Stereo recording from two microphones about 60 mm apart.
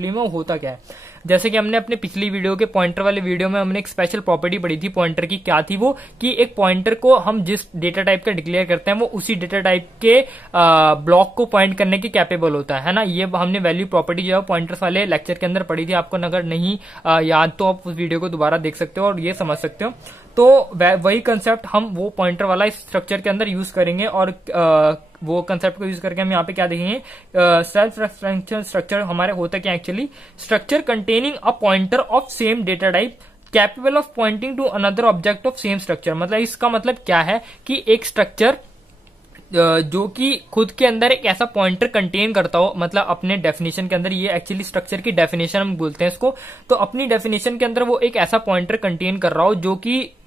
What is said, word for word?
में होता क्या है। जैसे कि हमने अपने पिछली वीडियो के पॉइंटर वाले वीडियो में हमने एक स्पेशल प्रॉपर्टी पढ़ी थी पॉइंटर की, क्या थी वो, कि एक पॉइंटर को हम जिस डेटा टाइप का डिक्लेयर करते हैं वो उसी डेटा टाइप के ब्लॉक को पॉइंट करने के कैपेबल होता है ना। ये हमने वैल्यू प्रॉपर्टी जो है पॉइंटर्स वाले लेक्चर के अंदर पढ़ी थी। आपको अगर नहीं आ, याद तो आप उस वीडियो को दोबारा देख सकते हो और ये समझ सकते हो। तो वही कंसेप्ट हम वो पॉइंटर वाला इस स्ट्रक्चर के अंदर यूज करेंगे और आ, वो कंसेप्ट को यूज करके हम यहाँ पे क्या देखेंगे, सेल्फ रेफरेंशियल स्ट्रक्चर हमारे होता क्या actually, structure containing a pointer of same data type capable of pointing to another object of same structure. मतलब इसका मतलब क्या है कि एक स्ट्रक्चर जो कि खुद के अंदर एक ऐसा पॉइंटर कंटेन करता हो, मतलब अपने डेफिनेशन के अंदर, ये एक्चुअली स्ट्रक्चर की डेफिनेशन हम बोलते हैं इसको, तो अपनी डेफिनेशन के अंदर वो एक ऐसा पॉइंटर कंटेन कर रहा हो जो कि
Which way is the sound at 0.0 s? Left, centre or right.
Right.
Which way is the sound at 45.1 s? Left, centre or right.
Centre.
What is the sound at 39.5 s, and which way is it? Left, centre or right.
Speech, right.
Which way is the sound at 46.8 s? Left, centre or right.
Right.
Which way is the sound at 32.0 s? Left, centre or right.
Right.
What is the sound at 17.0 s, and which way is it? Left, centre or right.
Speech, centre.